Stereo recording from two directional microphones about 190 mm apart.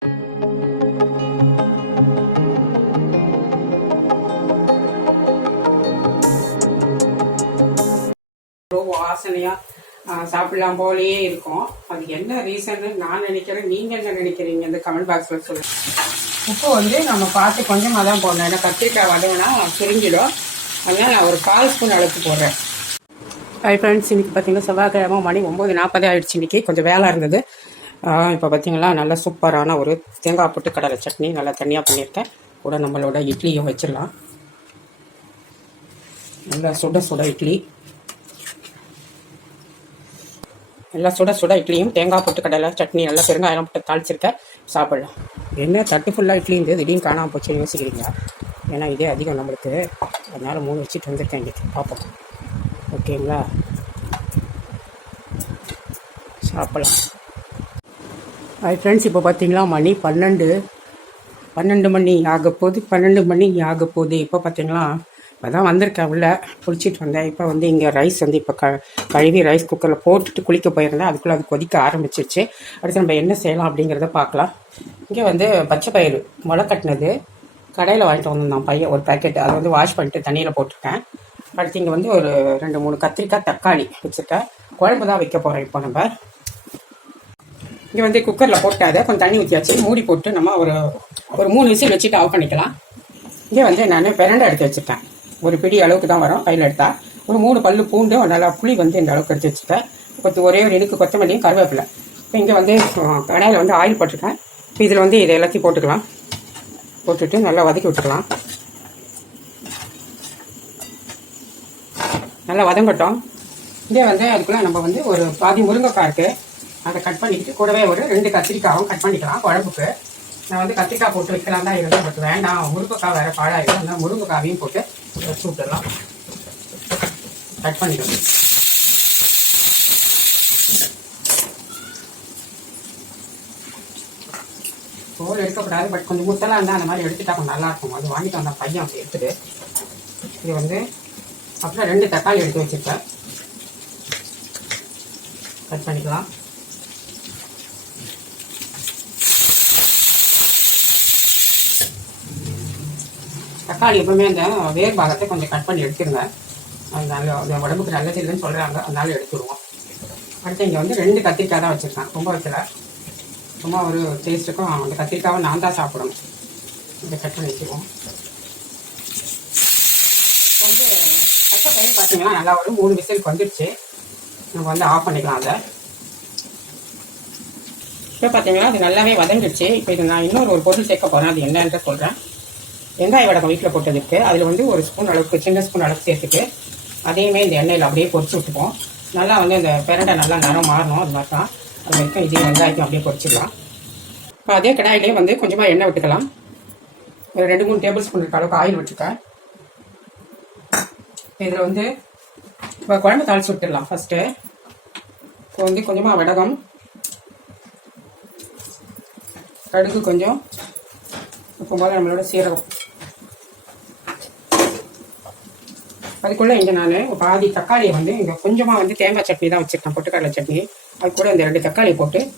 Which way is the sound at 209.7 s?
55° right (ahead or behind).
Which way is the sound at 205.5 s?
50° right (ahead or behind).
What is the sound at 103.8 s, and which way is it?
Speech, 5° left (ahead or behind).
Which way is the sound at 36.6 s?
40° left (ahead or behind).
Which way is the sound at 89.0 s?
15° left (ahead or behind).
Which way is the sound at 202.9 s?
10° right (ahead or behind).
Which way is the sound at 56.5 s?
5° left (ahead or behind).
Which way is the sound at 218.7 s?
50° right (ahead or behind).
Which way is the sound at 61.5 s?
Centre (ahead or behind).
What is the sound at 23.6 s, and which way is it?
Speech, 5° right (ahead or behind).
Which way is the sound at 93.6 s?
30° right (ahead or behind).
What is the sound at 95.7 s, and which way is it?
Speech, 30° right (ahead or behind).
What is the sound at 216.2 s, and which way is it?
Speech, 50° right (ahead or behind).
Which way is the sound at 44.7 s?
10° right (ahead or behind).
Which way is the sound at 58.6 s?
10° right (ahead or behind).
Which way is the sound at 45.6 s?
20° left (ahead or behind).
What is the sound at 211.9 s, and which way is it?
Speech, 50° right (ahead or behind).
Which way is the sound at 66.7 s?
5° left (ahead or behind).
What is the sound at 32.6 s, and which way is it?
Speech, 25° left (ahead or behind).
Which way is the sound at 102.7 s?
40° right (ahead or behind).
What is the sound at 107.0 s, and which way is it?
Speech, 15° left (ahead or behind).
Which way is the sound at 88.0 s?
10° left (ahead or behind).